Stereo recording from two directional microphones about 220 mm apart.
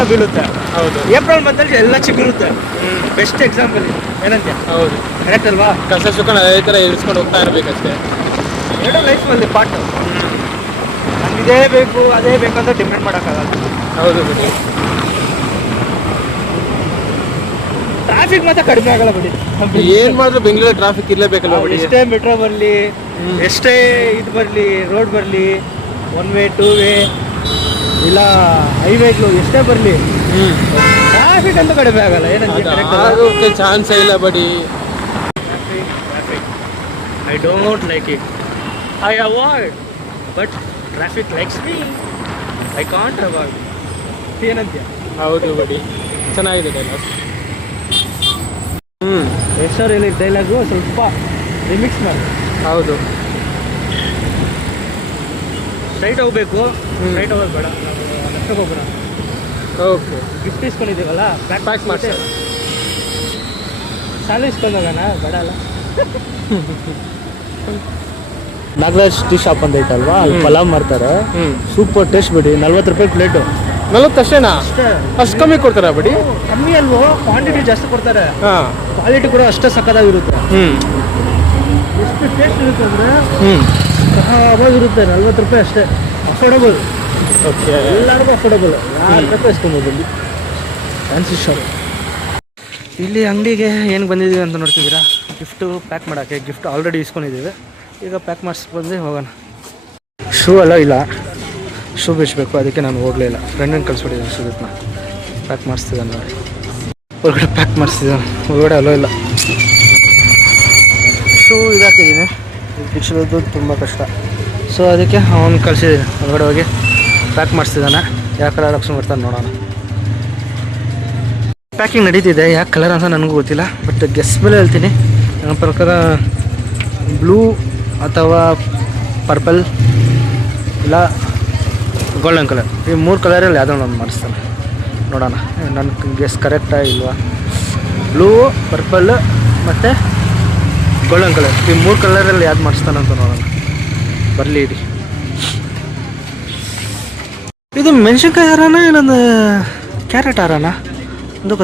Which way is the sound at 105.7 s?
Centre (ahead or behind).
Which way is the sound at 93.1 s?
Centre (ahead or behind).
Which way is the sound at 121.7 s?
5° left (ahead or behind).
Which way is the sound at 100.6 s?
Centre (ahead or behind).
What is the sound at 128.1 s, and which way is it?
Speech, 5° right (ahead or behind).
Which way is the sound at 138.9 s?
5° right (ahead or behind).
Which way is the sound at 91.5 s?
55° left (ahead or behind).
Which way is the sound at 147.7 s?
5° left (ahead or behind).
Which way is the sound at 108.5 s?
Centre (ahead or behind).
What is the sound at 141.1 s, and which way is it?
Speech, centre (ahead or behind).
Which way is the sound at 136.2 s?
Centre (ahead or behind).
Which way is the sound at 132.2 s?
Centre (ahead or behind).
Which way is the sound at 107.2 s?
Centre (ahead or behind).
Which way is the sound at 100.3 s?
15° left (ahead or behind).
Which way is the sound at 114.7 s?
Centre (ahead or behind).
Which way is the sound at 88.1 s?
50° left (ahead or behind).